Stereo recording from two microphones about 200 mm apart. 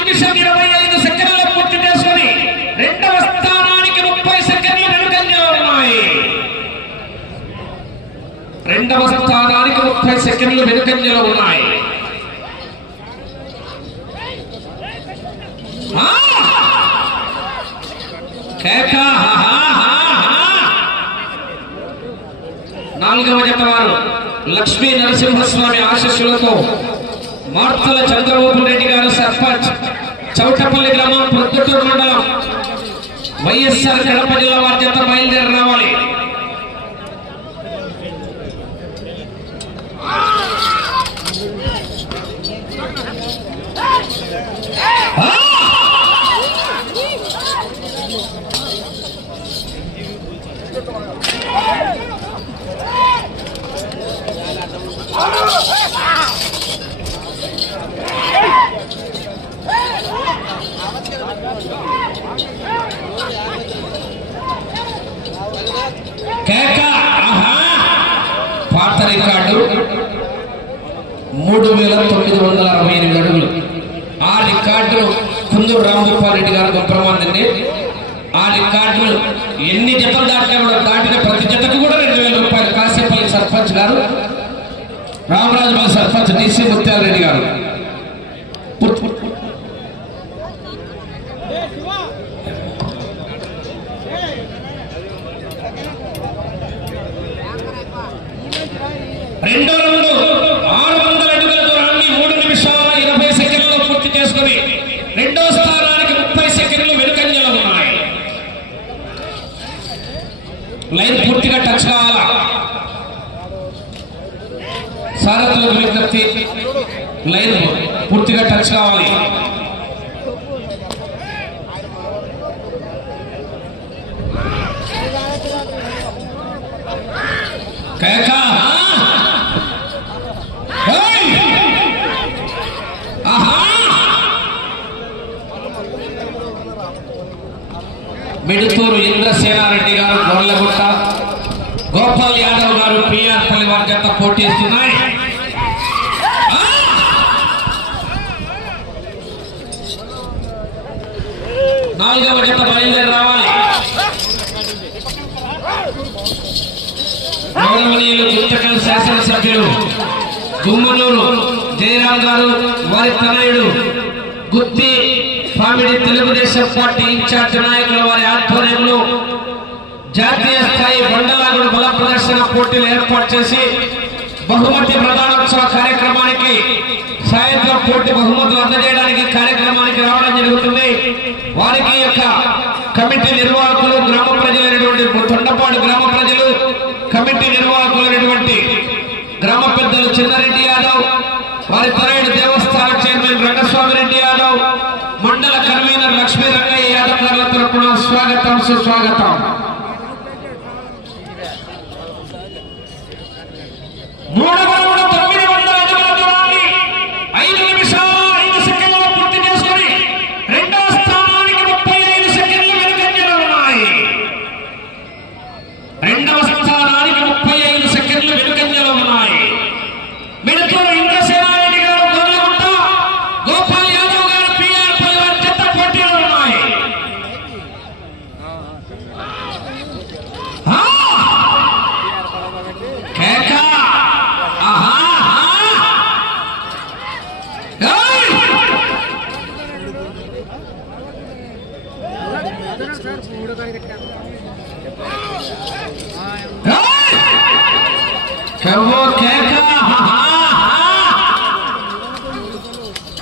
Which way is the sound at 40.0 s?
5° right (ahead or behind).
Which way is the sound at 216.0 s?
50° left (ahead or behind).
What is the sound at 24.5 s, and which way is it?
A man's voice, 55° left (ahead or behind).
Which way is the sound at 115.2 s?
60° right (ahead or behind).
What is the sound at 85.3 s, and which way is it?
A man's voice, 60° right (ahead or behind).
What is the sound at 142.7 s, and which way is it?
A man's voice, 45° right (ahead or behind).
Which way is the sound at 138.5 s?
50° right (ahead or behind).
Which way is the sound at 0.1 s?
50° left (ahead or behind).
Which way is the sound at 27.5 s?
55° left (ahead or behind).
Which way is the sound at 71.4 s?
55° right (ahead or behind).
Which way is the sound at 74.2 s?
55° right (ahead or behind).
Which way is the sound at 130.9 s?
60° right (ahead or behind).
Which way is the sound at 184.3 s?
50° left (ahead or behind).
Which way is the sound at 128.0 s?
55° right (ahead or behind).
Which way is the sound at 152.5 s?
25° right (ahead or behind).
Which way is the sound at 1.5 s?
50° left (ahead or behind).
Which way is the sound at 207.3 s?
55° left (ahead or behind).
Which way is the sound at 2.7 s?
50° left (ahead or behind).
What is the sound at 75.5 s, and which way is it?
A man's voice, 55° right (ahead or behind).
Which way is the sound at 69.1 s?
55° right (ahead or behind).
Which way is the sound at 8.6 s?
55° left (ahead or behind).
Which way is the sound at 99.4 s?
60° right (ahead or behind).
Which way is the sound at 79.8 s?
60° right (ahead or behind).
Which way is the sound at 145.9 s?
Centre (ahead or behind).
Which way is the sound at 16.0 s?
50° left (ahead or behind).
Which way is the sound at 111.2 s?
60° right (ahead or behind).